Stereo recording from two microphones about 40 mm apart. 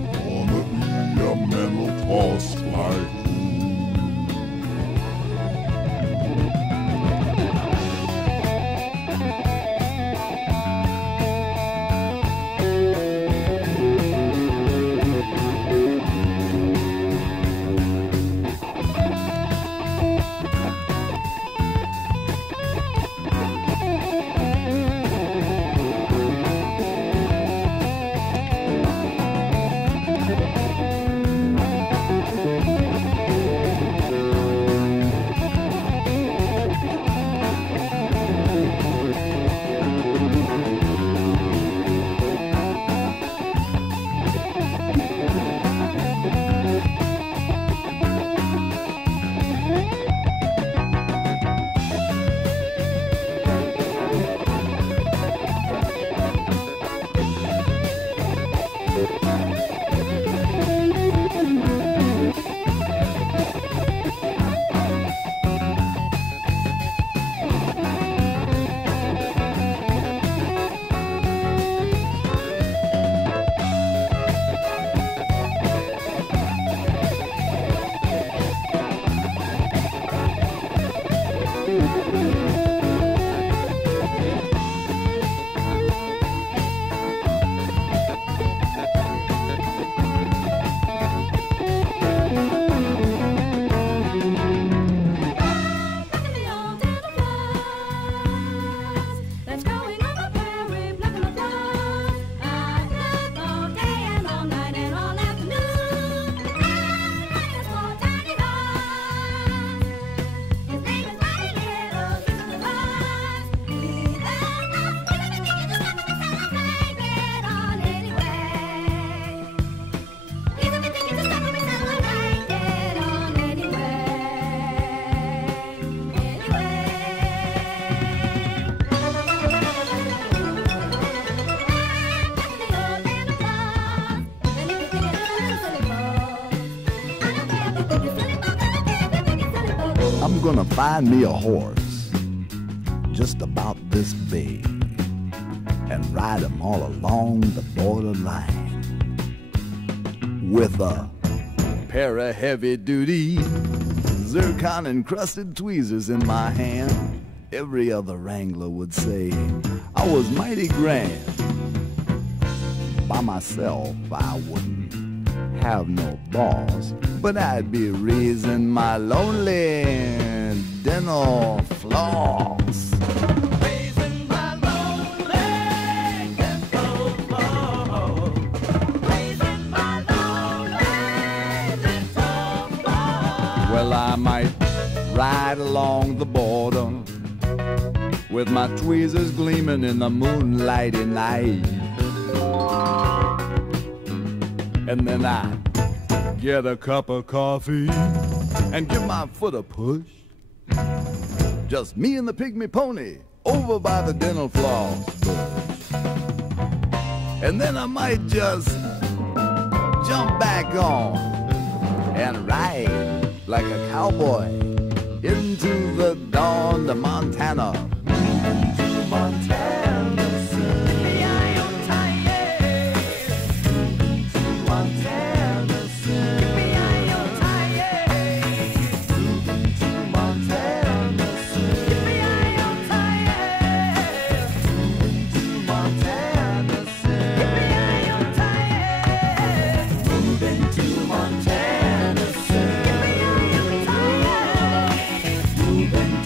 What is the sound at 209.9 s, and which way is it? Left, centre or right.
Music, centre.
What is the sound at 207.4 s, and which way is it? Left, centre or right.
Music, centre.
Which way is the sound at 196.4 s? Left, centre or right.
Centre.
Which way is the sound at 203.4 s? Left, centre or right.
Centre.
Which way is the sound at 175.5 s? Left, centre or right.
Centre.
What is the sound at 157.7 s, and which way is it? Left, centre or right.
Music, centre.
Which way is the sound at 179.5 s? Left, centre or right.
Centre.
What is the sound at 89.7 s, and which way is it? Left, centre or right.
Music, right.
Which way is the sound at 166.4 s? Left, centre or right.
Centre.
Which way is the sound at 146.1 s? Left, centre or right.
Centre.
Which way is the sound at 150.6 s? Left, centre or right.
Centre.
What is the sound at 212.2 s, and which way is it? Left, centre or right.
Music, centre.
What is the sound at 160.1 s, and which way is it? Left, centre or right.
Music, centre.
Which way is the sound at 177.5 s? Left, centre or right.
Centre.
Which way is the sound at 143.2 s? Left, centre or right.
Centre.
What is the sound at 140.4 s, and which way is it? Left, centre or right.
Speech, centre.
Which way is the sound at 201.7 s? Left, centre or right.
Centre.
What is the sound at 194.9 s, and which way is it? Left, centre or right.
Speech, centre.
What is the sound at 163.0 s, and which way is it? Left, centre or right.
Music, centre.